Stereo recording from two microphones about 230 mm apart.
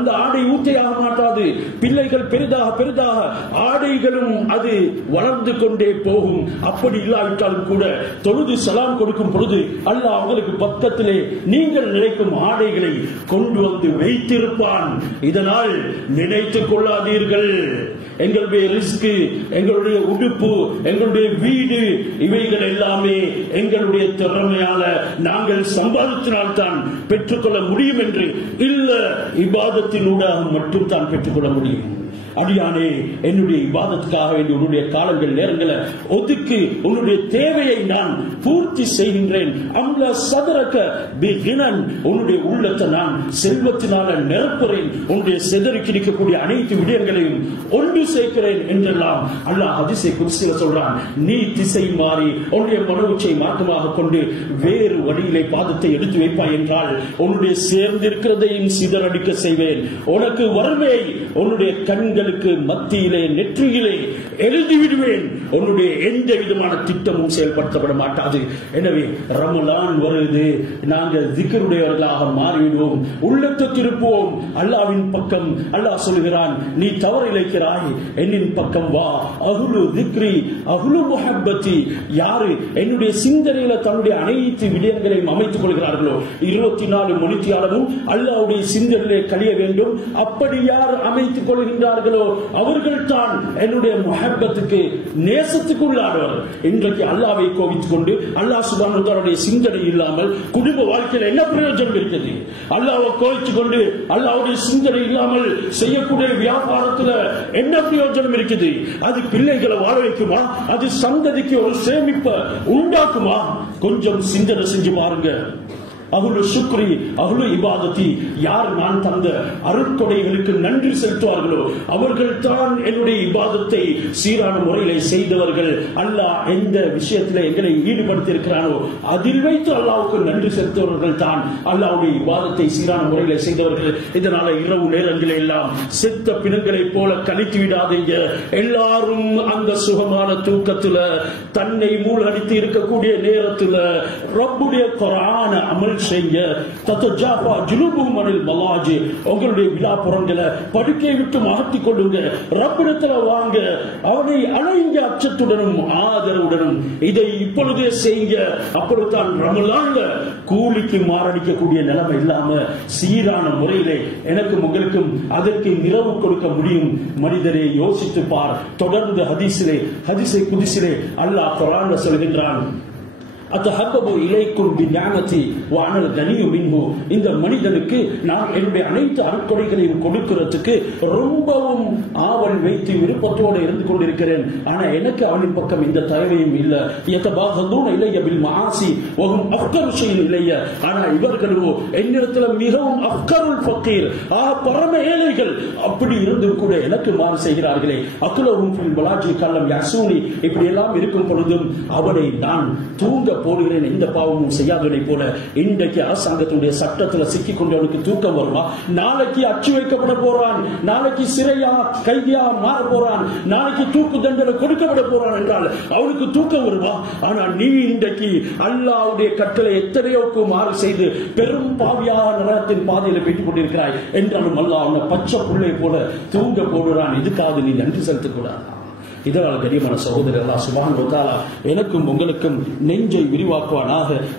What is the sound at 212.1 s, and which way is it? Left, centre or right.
A man's voice, left.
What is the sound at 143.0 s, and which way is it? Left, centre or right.
A man's voice, left.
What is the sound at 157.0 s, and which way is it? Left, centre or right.
A man's voice, left.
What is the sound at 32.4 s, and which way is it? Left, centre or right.
A man's voice, left.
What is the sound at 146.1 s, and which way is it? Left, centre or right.
A man's voice, left.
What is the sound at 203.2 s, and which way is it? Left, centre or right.
A man's voice, left.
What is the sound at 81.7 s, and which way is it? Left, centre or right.
A man's voice, left.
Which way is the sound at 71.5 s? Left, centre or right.
Left.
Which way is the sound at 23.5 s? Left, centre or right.
Left.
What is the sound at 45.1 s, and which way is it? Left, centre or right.
A man's voice, left.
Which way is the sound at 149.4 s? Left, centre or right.
Left.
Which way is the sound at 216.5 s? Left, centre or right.
Left.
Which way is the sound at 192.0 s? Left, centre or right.
Left.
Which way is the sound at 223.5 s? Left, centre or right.
Left.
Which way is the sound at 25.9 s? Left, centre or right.
Left.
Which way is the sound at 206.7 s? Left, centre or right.
Left.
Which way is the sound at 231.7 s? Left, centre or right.
Left.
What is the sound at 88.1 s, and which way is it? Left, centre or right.
A man's voice, left.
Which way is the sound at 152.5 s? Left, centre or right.
Left.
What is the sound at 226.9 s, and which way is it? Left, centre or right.
A man's voice, left.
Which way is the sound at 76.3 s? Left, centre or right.
Left.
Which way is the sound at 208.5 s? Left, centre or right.
Left.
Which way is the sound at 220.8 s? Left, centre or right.
Left.